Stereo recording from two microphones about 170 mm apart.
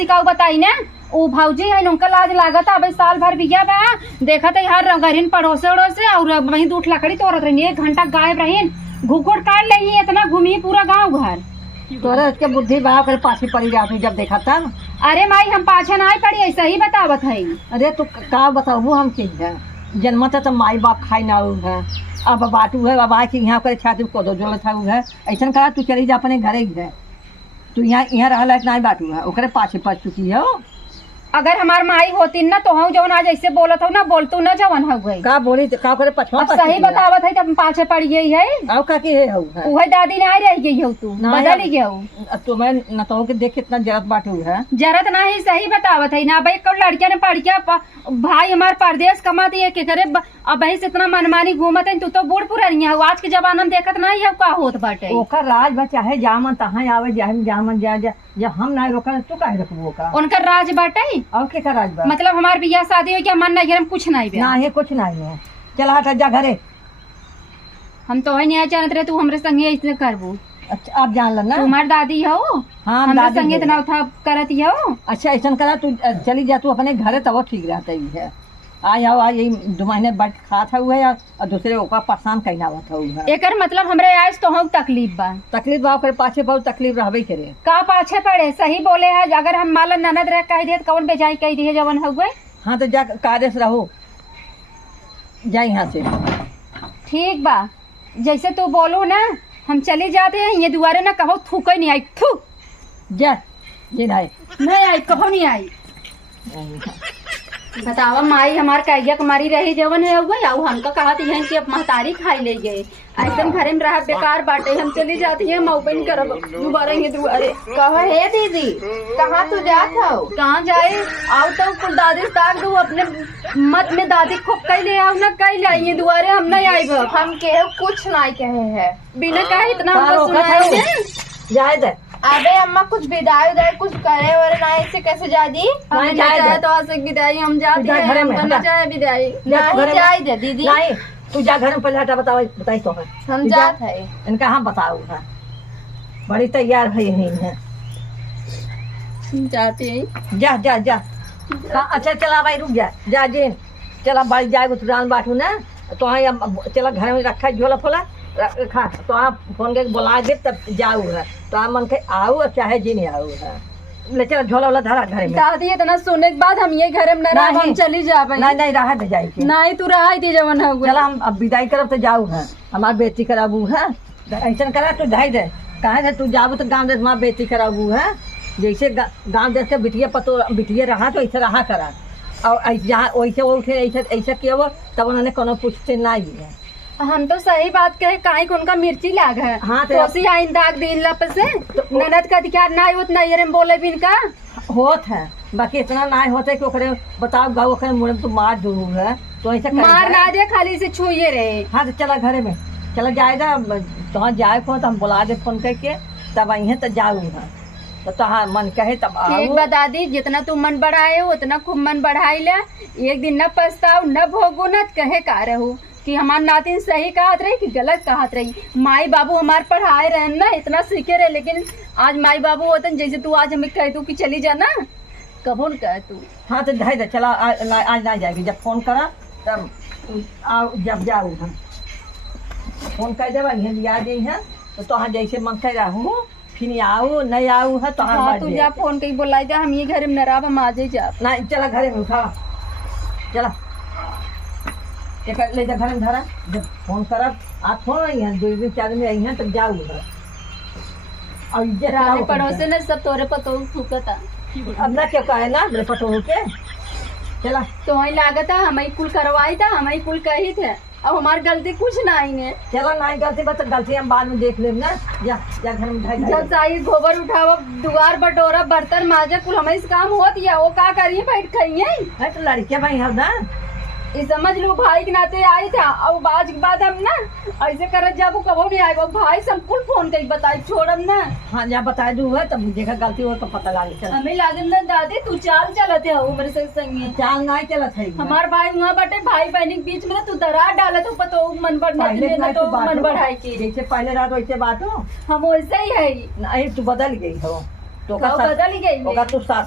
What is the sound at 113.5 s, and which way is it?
A woman's voice, 10° left (ahead or behind).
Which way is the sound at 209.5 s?
50° left (ahead or behind).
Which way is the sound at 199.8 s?
55° left (ahead or behind).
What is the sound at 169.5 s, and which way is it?
A woman's voice, 25° left (ahead or behind).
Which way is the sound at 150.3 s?
5° left (ahead or behind).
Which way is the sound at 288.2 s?
45° left (ahead or behind).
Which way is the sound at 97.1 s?
15° left (ahead or behind).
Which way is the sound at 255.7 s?
Centre (ahead or behind).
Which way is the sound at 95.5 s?
25° left (ahead or behind).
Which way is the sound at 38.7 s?
25° left (ahead or behind).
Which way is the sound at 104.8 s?
40° left (ahead or behind).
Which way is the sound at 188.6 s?
50° left (ahead or behind).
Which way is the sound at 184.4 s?
30° left (ahead or behind).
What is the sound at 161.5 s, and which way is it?
A woman's voice, centre (ahead or behind).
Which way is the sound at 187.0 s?
55° left (ahead or behind).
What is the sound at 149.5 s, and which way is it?
A woman's voice, 25° left (ahead or behind).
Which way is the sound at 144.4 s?
5° left (ahead or behind).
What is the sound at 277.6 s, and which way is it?
A woman's voice, 60° left (ahead or behind).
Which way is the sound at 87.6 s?
10° left (ahead or behind).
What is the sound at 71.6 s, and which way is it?
A woman's voice, 10° left (ahead or behind).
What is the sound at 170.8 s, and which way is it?
Speech, 10° left (ahead or behind).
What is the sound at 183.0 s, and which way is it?
Speech, 30° left (ahead or behind).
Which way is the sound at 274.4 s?
55° left (ahead or behind).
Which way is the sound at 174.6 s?
35° left (ahead or behind).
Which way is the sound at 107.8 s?
25° left (ahead or behind).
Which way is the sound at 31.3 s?
10° left (ahead or behind).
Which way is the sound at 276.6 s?
55° left (ahead or behind).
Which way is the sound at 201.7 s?
30° left (ahead or behind).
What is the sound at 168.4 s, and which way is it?
Speech, 5° left (ahead or behind).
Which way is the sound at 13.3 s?
Centre (ahead or behind).